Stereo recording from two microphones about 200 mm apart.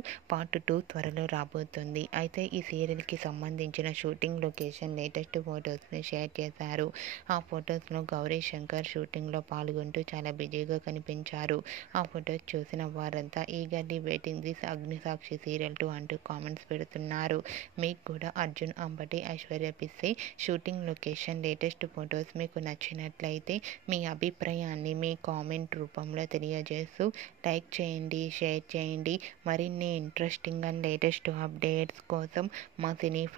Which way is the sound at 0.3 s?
40° right (ahead or behind).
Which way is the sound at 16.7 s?
40° right (ahead or behind).